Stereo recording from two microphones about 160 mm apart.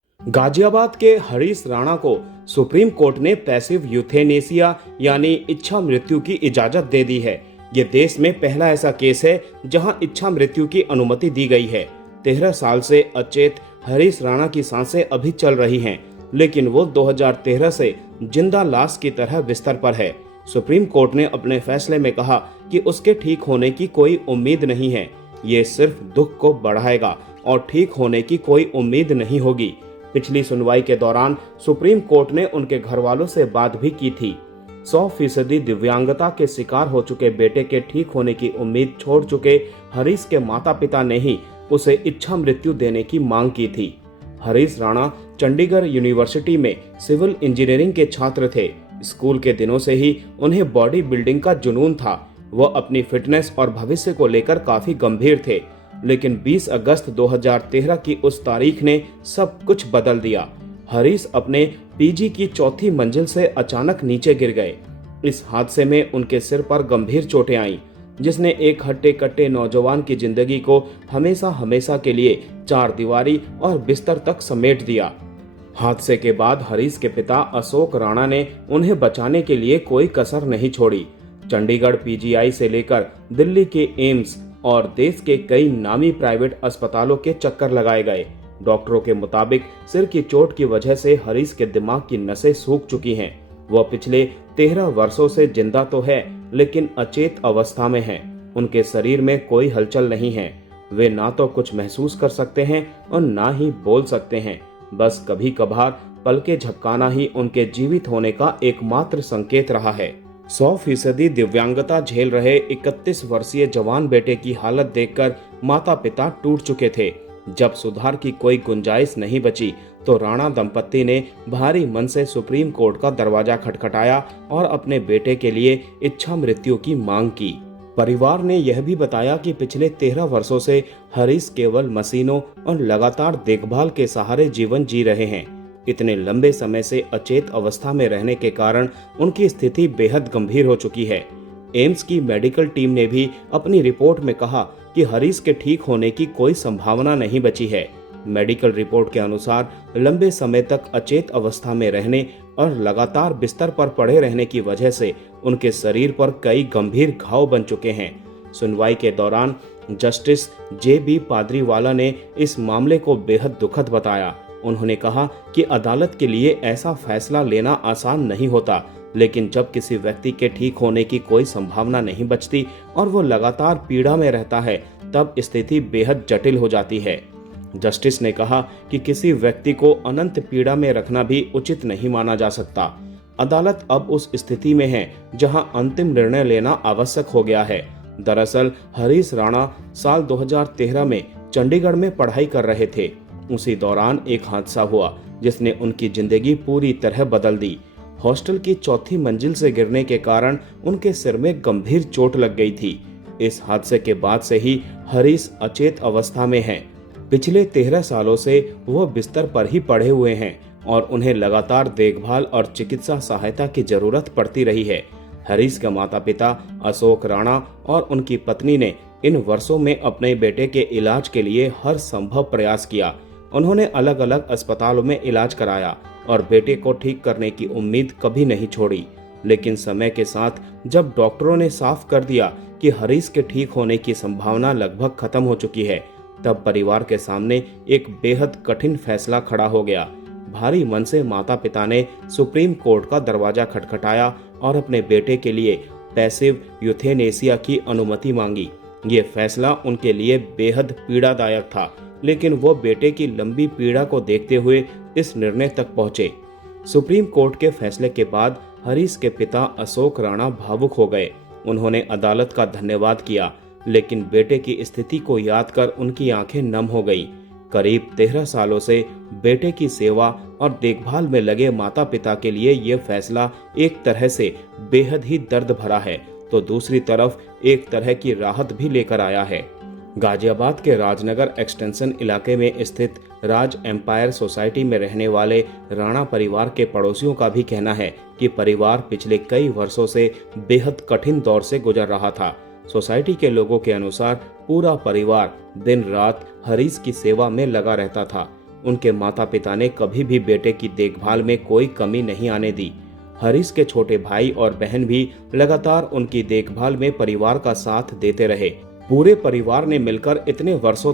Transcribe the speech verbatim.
गाजियाबाद के हरीश राणा को supreme court ने पैसिव यूथेनेसिया यानी इच्छा मृत्यु की इजाजत दे दी है। ये देश में पहला ऐसा केस है जहां इच्छा मृत्यु की अनुमति दी गई है। तेरह साल से अचेत हरीश राणा की सांसें अभी चल रही हैं, लेकिन वो दो हज़ार तेरह से जिंदा लाश की तरह बिस्तर पर है। सुप्रीम कोर्ट ने अपने फैसले में कहा कि उसके ठीक होने की कोई उम्मीद नहीं है। ये सिर्फ दुख को बढ़ाएगा और ठीक होने की कोई उम्मीद नहीं होगी। पिछली सुनवाई के दौरान सुप्रीम कोर्ट ने उनके घरवालों से बात भी की थी। सौ फीसदी दिव्यांगता के शिकार हो चुके बेटे के ठीक होने की उम्मीद छोड़ चुके हरीश के माता पिता ने ही उसे इच्छा मृत्यु देने की मांग की थी। हरीश राणा चंडीगढ़ यूनिवर्सिटी में सिविल इंजीनियरिंग के छात्र थे। स्कूल के दिनों से ही उन्हें बॉडी बिल्डिंग का जुनून था। वह अपनी फिटनेस और भविष्य को लेकर काफी गंभीर थे, लेकिन बीस अगस्त दो हज़ार तेरह की उस तारीख ने सब कुछ बदल दिया। हरीश अपने पीजी की चौथी मंजिल से अचानक नीचे गिर गए। इस हादसे में उनके सिर पर गंभीर चोटें आईं, जिसने एक हट्टे कट्टे नौजवान की जिंदगी को हमेशा हमेशा के लिए चार दीवारी और बिस्तर तक समेट दिया। हादसे के बाद हरीश के पिता अशोक राणा ने उन्हें बचाने के लिए कोई कसर नहीं छोड़ी। चंडीगढ़ पीजीआई से लेकर दिल्ली के एम्स और देश के कई नामी प्राइवेट अस्पतालों के चक्कर लगाए गए। डॉक्टरों के मुताबिक सिर की चोट की वजह से हरीश के दिमाग की नसें सूख चुकी हैं। वह पिछले तेरह वर्षों से जिंदा तो है, लेकिन अचेत अवस्था में है। उनके शरीर में कोई हलचल नहीं है। वे ना तो कुछ महसूस कर सकते हैं और ना ही बोल सकते हैं। बस कभी कभार पलके झपकाना ही उनके जीवित होने का एकमात्र संकेत रहा है। सौ फीसदी दिव्यांगता झेल रहे इकतीस वर्षीय जवान बेटे की हालत देखकर माता पिता टूट चुके थे। जब सुधार की कोई गुंजाइश नहीं बची तो राणा दंपत्ति ने भारी मन से सुप्रीम कोर्ट का दरवाजा खटखटाया और अपने बेटे के लिए इच्छा मृत्यु की मांग की। परिवार ने यह भी बताया कि पिछले तेरह वर्षों से हरीश केवल मशीनों और लगातार देखभाल के सहारे जीवन जी रहे हैं। इतने लंबे समय से अचेत अवस्था में रहने के कारण उनकी स्थिति बेहद गंभीर हो चुकी है। एम्स की मेडिकल टीम ने भी अपनी रिपोर्ट में कहा कि हरीश के ठीक होने की कोई संभावना नहीं बची है। मेडिकल रिपोर्ट के अनुसार लंबे समय तक अचेत अवस्था में रहने और लगातार बिस्तर पर पड़े रहने की वजह से उनके शरीर पर कई गंभीर घाव बन चुके हैं, सुनवाई के दौरान जस्टिस जे बी पादरीवाला ने इस मामले को बेहद दुखद बताया। उन्होंने कहा कि अदालत के लिए ऐसा फैसला लेना आसान नहीं होता, लेकिन जब किसी व्यक्ति के ठीक होने की कोई संभावना नहीं बचती और वो लगातार पीड़ा में रहता है, तब स्थिति बेहद जटिल हो जाती है। जस्टिस ने कहा कि किसी व्यक्ति को अनंत पीड़ा में रखना भी उचित नहीं माना जा सकता। अदालत अब उस स्थिति में है जहां अंतिम निर्णय लेना आवश्यक हो गया है। दरअसल हरीश राणा साल दो हज़ार तेरह में चंडीगढ़ में पढ़ाई कर रहे थे। उसी दौरान एक हादसा हुआ जिसने उनकी जिंदगी पूरी तरह बदल दी। हॉस्टल की चौथी मंजिल से गिरने के कारण उनके सिर में गंभीर चोट लग गई थी। इस हादसे के बाद से ही हरीश अचेत अवस्था में हैं। पिछले तेरह सालों से वो बिस्तर पर ही पड़े हुए हैं और उन्हें लगातार देखभाल और चिकित्सा सहायता की जरूरत पड़ती रही है। हरीश के माता पिता अशोक राणा और उनकी पत्नी ने इन वर्षों में अपने बेटे के इलाज के लिए हर संभव प्रयास किया। उन्होंने अलग अलग अस्पतालों में इलाज कराया और बेटे को ठीक करने की उम्मीद कभी नहीं छोड़ी। लेकिन समय के साथ जब डॉक्टरों ने साफ कर दिया कि हरीश के ठीक होने की संभावना लगभग खत्म हो चुकी है, तब परिवार के सामने एक बेहद कठिन फैसला खड़ा हो गया। भारी मन से माता पिता ने सुप्रीम कोर्ट का दरवाजा खटखटाया और अपने बेटे के लिए पैसिव यूथेनेसिया की अनुमति मांगी। ये फैसला उनके लिए बेहद पीड़ादायक था, लेकिन वो बेटे की लंबी पीड़ा को देखते हुए इस निर्णय तक पहुंचे। सुप्रीम कोर्ट के फैसले के बाद हरीश के पिता अशोक राणा भावुक हो गए। उन्होंने अदालत का धन्यवाद किया, लेकिन बेटे की स्थिति को याद कर उनकी आंखें नम हो गईं। करीब तेरह सालों से बेटे की सेवा और देखभाल में लगे माता पिता के लिए यह फैसला एक तरह से बेहद ही दर्द भरा है, तो दूसरी तरफ एक तरह की राहत भी लेकर आया है। गाजियाबाद के राजनगर एक्सटेंशन इलाके में स्थित राज एम्पायर सोसाइटी में रहने वाले राणा परिवार के पड़ोसियों का भी कहना है कि परिवार पिछले कई वर्षों से बेहद कठिन दौर से गुजर रहा था। सोसाइटी के लोगों के अनुसार पूरा परिवार दिन रात हरीश की सेवा में लगा रहता था। उनके माता पिता ने कभी भी बेटे की देखभाल में कोई कमी नहीं आने दी। हरीश के छोटे भाई और बहन भी लगातार उनकी देखभाल में परिवार का साथ देते रहे। पूरे परिवार ने मिलकर इतने वर्षों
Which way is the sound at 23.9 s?
45° right (ahead or behind).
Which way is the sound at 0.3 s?
40° right (ahead or behind).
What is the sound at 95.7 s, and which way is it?
Speech, 35° right (ahead or behind).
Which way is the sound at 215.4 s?
50° right (ahead or behind).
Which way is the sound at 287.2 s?
50° right (ahead or behind).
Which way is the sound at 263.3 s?
50° right (ahead or behind).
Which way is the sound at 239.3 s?
50° right (ahead or behind).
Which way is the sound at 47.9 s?
35° right (ahead or behind).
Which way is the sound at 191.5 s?
45° right (ahead or behind).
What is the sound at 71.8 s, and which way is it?
Speech, 40° right (ahead or behind).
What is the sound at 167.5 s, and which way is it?
Speech, 45° right (ahead or behind).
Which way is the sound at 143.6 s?
45° right (ahead or behind).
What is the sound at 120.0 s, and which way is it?
Speech, 45° right (ahead or behind).